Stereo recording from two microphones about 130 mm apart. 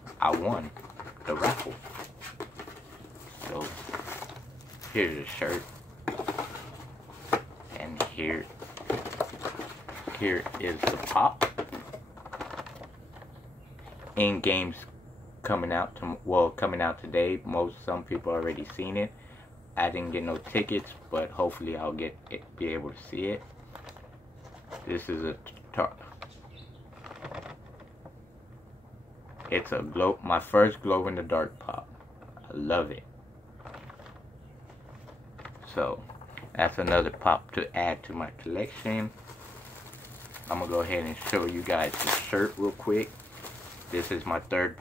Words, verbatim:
I won the raffle. So here's a shirt, and here here is the pop. In games coming out to well coming out today. Most some people already seen it. I didn't get no tickets, but hopefully I'll get it, be able to see it. This is a tar it's a glow my first glow in the dark pop. I love it. So that's another pop to add to my collection. I'm gonna go ahead and show you guys the shirt real quick. This is my third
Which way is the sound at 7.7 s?
10° left (ahead or behind).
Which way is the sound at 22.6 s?
10° left (ahead or behind).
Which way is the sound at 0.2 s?
10° left (ahead or behind).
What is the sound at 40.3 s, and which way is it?
Speech, 15° left (ahead or behind).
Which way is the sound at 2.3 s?
20° left (ahead or behind).